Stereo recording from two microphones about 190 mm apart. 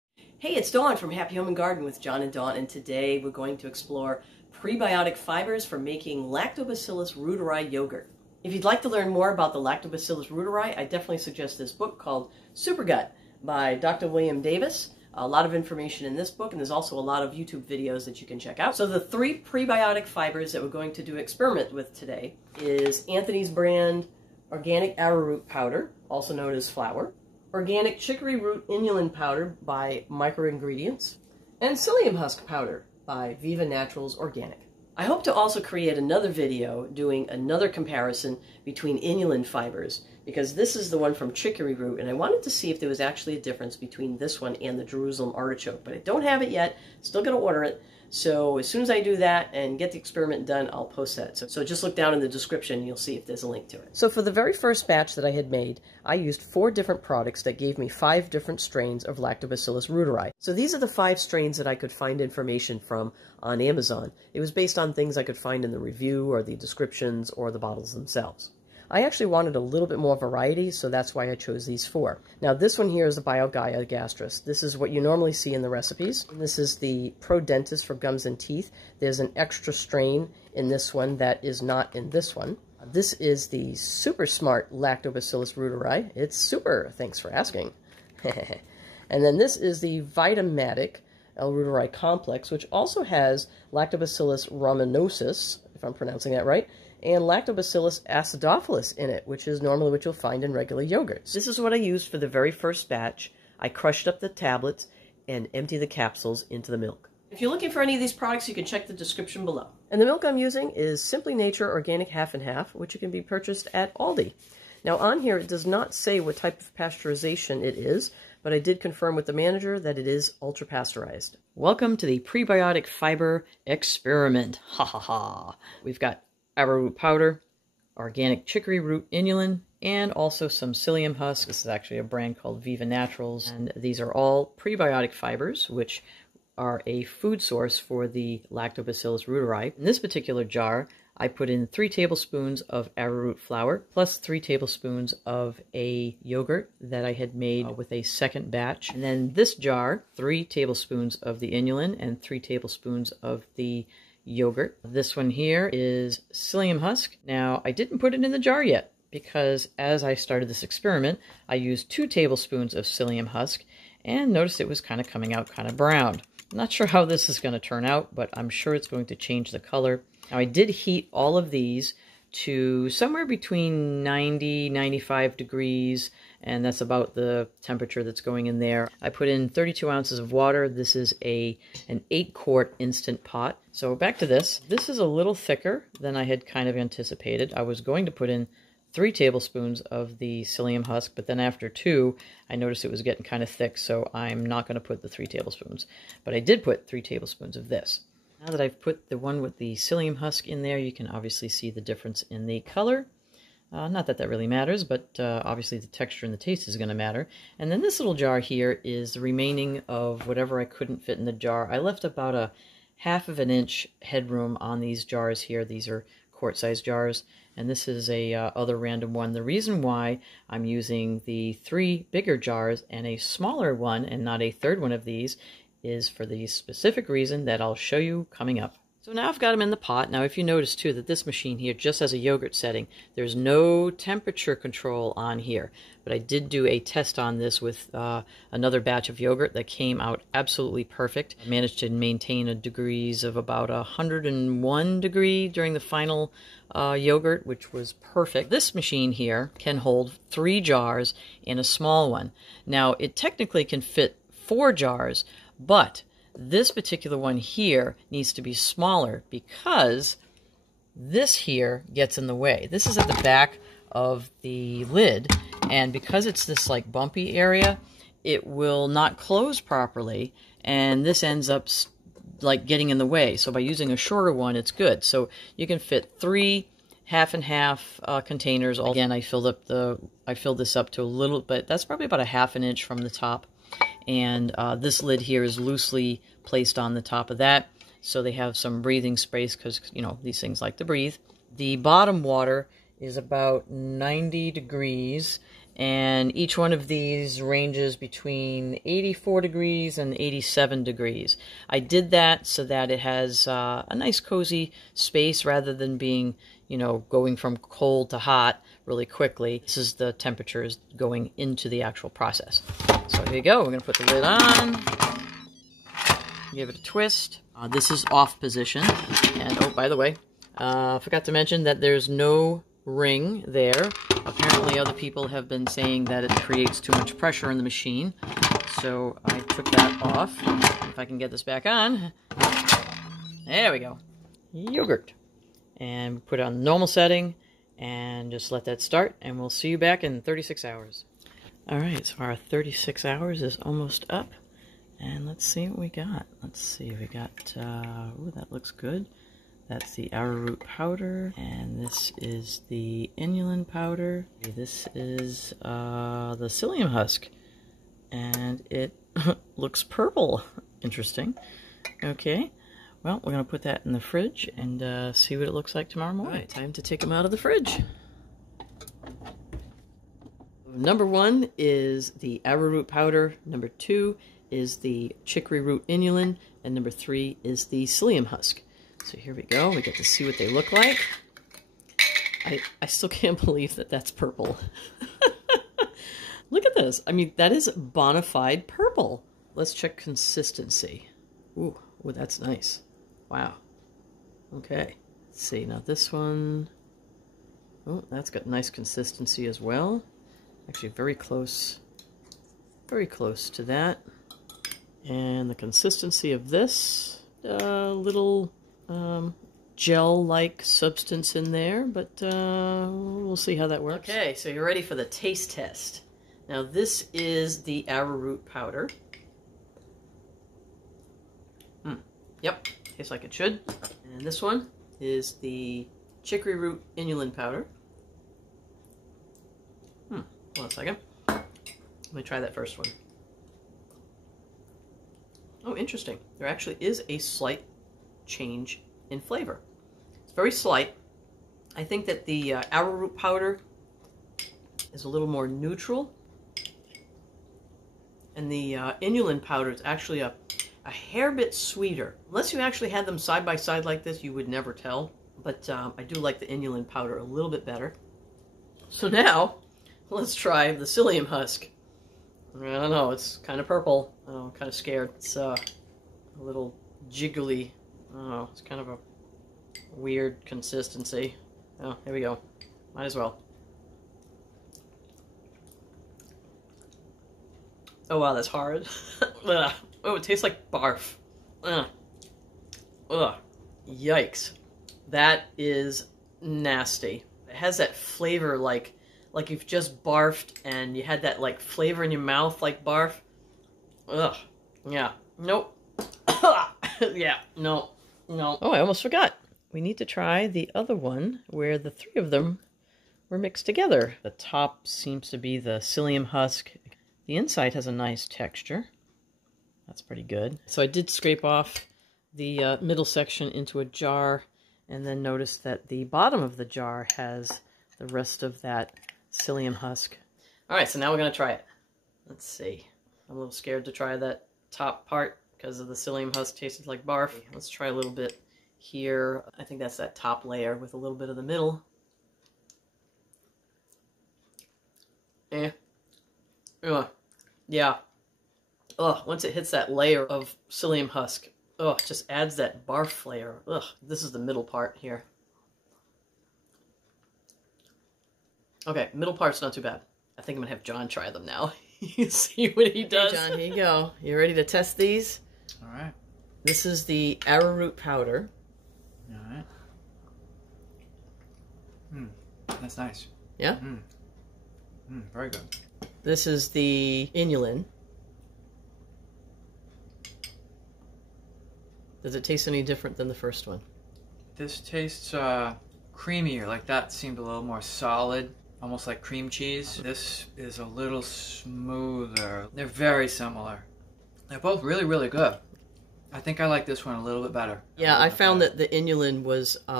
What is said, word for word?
Hey, it's Dawn from Happy Home and Garden with John and Dawn, and today we're going to explore prebiotic fibers for making Lactobacillus reuteri yogurt. If you'd like to learn more about the Lactobacillus reuteri, I definitely suggest this book called Supergut by Doctor William Davis. A lot of information in this book, and there's also a lot of YouTube videos that you can check out. So the three prebiotic fibers that we're going to do an experiment with today is Anthony's brand organic arrowroot powder, also known as flour, organic chicory root inulin powder by Microingredients, and psyllium husk powder by Viva Naturals Organic. I hope to also create another video doing another comparison between inulin fibers, because this is the one from chicory root, and I wanted to see if there was actually a difference between this one and the Jerusalem artichoke, but I don't have it yet. Still going to order it. So as soon as I do that and get the experiment done, I'll post that. So, so just look down in the description and you'll see if there's a link to it. So for the very first batch that I had made, I used four different products that gave me five different strains of Lactobacillus reuteri. So these are the five strains that I could find information from on Amazon. It was based on things I could find in the review or the descriptions or the bottles themselves. I actually wanted a little bit more variety, so that's why I chose these four. Now this one here is the BioGaia Gastrus. This is what you normally see in the recipes. This is the ProDentis for gums and teeth. There's an extra strain in this one that is not in this one. This is the Super Smart Lactobacillus reuteri. It's super, thanks for asking. And then this is the Vitamatic L-Reuteri Complex, which also has Lactobacillus rhamnosus, if I'm pronouncing that right, and Lactobacillus acidophilus in it, which is normally what you'll find in regular yogurts. This is what I used for the very first batch. I crushed up the tablets and emptied the capsules into the milk. If you're looking for any of these products, you can check the description below. And the milk I'm using is Simply Nature Organic Half and Half, which can be purchased at Aldi. Now on here, it does not say what type of pasteurization it is, but I did confirm with the manager that it is ultra-pasteurized. Welcome to the prebiotic fiber experiment. Ha ha ha. We've got arrowroot powder, organic chicory root inulin, and also some psyllium husk. This is actually a brand called Viva Naturals, and these are all prebiotic fibers, which are a food source for the Lactobacillus reuteri. In this particular jar, I put in three tablespoons of arrowroot flour, plus three tablespoons of a yogurt that I had made with a second batch. And then this jar, three tablespoons of the inulin and three tablespoons of the yogurt. This one here is psyllium husk. Now, I didn't put it in the jar yet, because as I started this experiment, I used two tablespoons of psyllium husk and noticed it was kind of coming out kind of brown. I'm not sure how this is going to turn out, but I'm sure it's going to change the color. Now, I did heat all of these to somewhere between ninety, ninety-five degrees, and that's about the temperature that's going in there. I put in thirty-two ounces of water. This is a an eight quart Instant Pot. So back to this. This is a little thicker than I had kind of anticipated. I was going to put in three tablespoons of the psyllium husk, but then after two, I noticed it was getting kind of thick, so I'm not going to put the three tablespoons. But I did put three tablespoons of this. Now that I've put the one with the psyllium husk in there, you can obviously see the difference in the color. Uh, not that that really matters, but uh, obviously the texture and the taste is going to matter. And then this little jar here is the remaining of whatever I couldn't fit in the jar. I left about a half of an inch headroom on these jars here. These are quart-sized jars, and this is a uh, other random one. The reason why I'm using the three bigger jars and a smaller one and not a third one of these is for the specific reason that I'll show you coming up. So now I've got them in the pot. Now if you notice too that this machine here just has a yogurt setting, there's no temperature control on here. But I did do a test on this with uh, another batch of yogurt that came out absolutely perfect. I managed to maintain a degrees of about one hundred and one degree during the final uh, yogurt, which was perfect. This machine here can hold three jars in a small one. Now it technically can fit four jars, but this particular one here needs to be smaller because this here gets in the way. This is at the back of the lid, and because it's this like bumpy area, it will not close properly, and this ends up like getting in the way. So by using a shorter one, it's good. So you can fit three half and half uh, containers. Again, I filled up the I filled this up to a little bit. That's probably about a half an inch from the top. And uh, this lid here is loosely placed on the top of that, so they have some breathing space because, you know, these things like to breathe. The bottom water is about ninety degrees, and each one of these ranges between eighty-four degrees and eighty-seven degrees. I did that so that it has uh, a nice cozy space rather than being, you know, going from cold to hot really quickly. This is the temperatures going into the actual process. So here you go. We're going to put the lid on. Give it a twist. Uh, this is off position. And oh, by the way, uh, I forgot to mention that there's no ring there. Apparently other people have been saying that it creates too much pressure in the machine. So I took that off. If I can get this back on. There we go. Yogurt. And put it on the normal setting. And just let that start. And we'll see you back in thirty-six hours. Alright, so our thirty-six hours is almost up. And let's see what we got. Let's see, we got, uh, ooh, that looks good. That's the arrowroot powder, and this is the inulin powder. This is uh, the psyllium husk, and it looks purple. Interesting. Okay, well, we're going to put that in the fridge and uh, see what it looks like tomorrow morning. All right, time to take them out of the fridge. Number one is the arrowroot powder. Number two is the chicory root inulin, and number three is the psyllium husk. So here we go. We get to see what they look like. I, I still can't believe that that's purple. Look at this. I mean, that is bona fide purple. Let's check consistency. Ooh, ooh, that's nice. Wow. Okay. Let's see. Now this one. Oh, that's got nice consistency as well. Actually, very close. Very close to that. And the consistency of this, a uh, little um, gel-like substance in there, but uh, we'll see how that works. Okay, so you're ready for the taste test. Now this is the arrowroot powder. Mm. Yep, tastes like it should. And this one is the chicory root inulin powder. Hmm, hold on a second. Let me try that first one. Oh, interesting. There actually is a slight change in flavor. It's very slight. I think that the uh, arrowroot powder is a little more neutral. And the uh, inulin powder is actually a, a hair bit sweeter. Unless you actually had them side by side like this, you would never tell. But um, I do like the inulin powder a little bit better. So now, let's try the psyllium husk. I don't know, it's kind of purple. Oh, I'm kind of scared. It's uh, a little jiggly. Oh, it's kind of a weird consistency. Oh, here we go. Might as well. Oh wow, that's hard. Oh, it tastes like barf. Ugh. Ugh. Yikes. That is nasty. It has that flavor like like you've just barfed and you had that like flavor in your mouth like barf. Ugh. Yeah. Nope. Yeah. No. No. Oh, I almost forgot. We need to try the other one where the three of them were mixed together. The top seems to be the psyllium husk. The inside has a nice texture. That's pretty good. So I did scrape off the uh, middle section into a jar and then noticed that the bottom of the jar has the rest of that psyllium husk. Alright, so now we're going to try it. Let's see. I'm a little scared to try that top part because of the psyllium husk tasted like barf. Let's try a little bit here. I think that's that top layer with a little bit of the middle. Eh. Ugh. Yeah. Ugh. Once it hits that layer of psyllium husk, ugh, just adds that barf flavor. Ugh. This is the middle part here. Okay, middle part's not too bad. I think I'm gonna have John try them now. You see what he does? Hey John, here you go. You ready to test these? All right. This is the arrowroot powder. All right. Hmm. That's nice. Yeah? Hmm. Mm, very good. This is the inulin. Does it taste any different than the first one? This tastes uh, creamier. Like that seemed a little more solid, almost like cream cheese. This is a little smoother. They're very similar. They're both really, really good. I think I like this one a little bit better. Yeah, I found better. that the inulin was... Uh,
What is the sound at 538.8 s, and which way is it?
Speech, centre (ahead or behind).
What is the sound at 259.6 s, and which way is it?
Speech, centre (ahead or behind).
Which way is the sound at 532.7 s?
Centre (ahead or behind).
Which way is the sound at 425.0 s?
Centre (ahead or behind).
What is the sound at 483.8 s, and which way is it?
Speech, centre (ahead or behind).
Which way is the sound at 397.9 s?
50° left (ahead or behind).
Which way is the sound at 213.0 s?
Centre (ahead or behind).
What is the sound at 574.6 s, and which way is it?
Speech, centre (ahead or behind).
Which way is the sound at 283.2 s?
Centre (ahead or behind).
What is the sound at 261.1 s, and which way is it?
Speech, centre (ahead or behind).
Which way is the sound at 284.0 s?
5° left (ahead or behind).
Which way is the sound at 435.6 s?
Centre (ahead or behind).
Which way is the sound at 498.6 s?
Centre (ahead or behind).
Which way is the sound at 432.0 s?
Centre (ahead or behind).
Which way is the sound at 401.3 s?
60° left (ahead or behind).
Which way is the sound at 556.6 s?
65° right (ahead or behind).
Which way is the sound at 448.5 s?
5° left (ahead or behind).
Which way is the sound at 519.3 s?
10° left (ahead or behind).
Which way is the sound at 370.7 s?
55° left (ahead or behind).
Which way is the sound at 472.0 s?
Centre (ahead or behind).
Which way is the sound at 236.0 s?
Centre (ahead or behind).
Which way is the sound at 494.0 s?
5° left (ahead or behind).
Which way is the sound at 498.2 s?
25° right (ahead or behind).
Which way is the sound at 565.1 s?
Centre (ahead or behind).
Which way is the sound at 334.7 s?
Centre (ahead or behind).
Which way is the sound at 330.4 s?
10° left (ahead or behind).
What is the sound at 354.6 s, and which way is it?
Speech, 5° left (ahead or behind).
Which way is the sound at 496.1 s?
5° left (ahead or behind).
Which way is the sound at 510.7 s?
30° left (ahead or behind).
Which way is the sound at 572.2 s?
70° right (ahead or behind).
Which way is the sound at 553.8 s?
60° right (ahead or behind).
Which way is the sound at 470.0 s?
Centre (ahead or behind).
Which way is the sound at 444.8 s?
Centre (ahead or behind).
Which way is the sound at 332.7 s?
10° left (ahead or behind).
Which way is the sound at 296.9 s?
15° right (ahead or behind).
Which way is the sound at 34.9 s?
Centre (ahead or behind).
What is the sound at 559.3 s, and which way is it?
Speech, centre (ahead or behind).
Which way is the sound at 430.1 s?
Centre (ahead or behind).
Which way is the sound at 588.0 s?
75° right (ahead or behind).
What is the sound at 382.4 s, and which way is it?
Speech, 45° left (ahead or behind).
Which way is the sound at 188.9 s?
5° right (ahead or behind).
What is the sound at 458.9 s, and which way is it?
Speech, 5° left (ahead or behind).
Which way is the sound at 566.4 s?
70° right (ahead or behind).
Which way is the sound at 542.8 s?
Centre (ahead or behind).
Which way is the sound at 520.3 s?
Centre (ahead or behind).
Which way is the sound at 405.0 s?
35° left (ahead or behind).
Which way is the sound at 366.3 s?
45° left (ahead or behind).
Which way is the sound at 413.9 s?
Centre (ahead or behind).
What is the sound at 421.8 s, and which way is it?
Speech, centre (ahead or behind).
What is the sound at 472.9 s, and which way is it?
Speech, centre (ahead or behind).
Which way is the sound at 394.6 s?
55° left (ahead or behind).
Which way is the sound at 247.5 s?
15° right (ahead or behind).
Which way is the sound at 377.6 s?
40° left (ahead or behind).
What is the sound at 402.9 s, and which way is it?
Speech, 60° left (ahead or behind).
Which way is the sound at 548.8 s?
Centre (ahead or behind).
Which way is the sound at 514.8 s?
10° left (ahead or behind).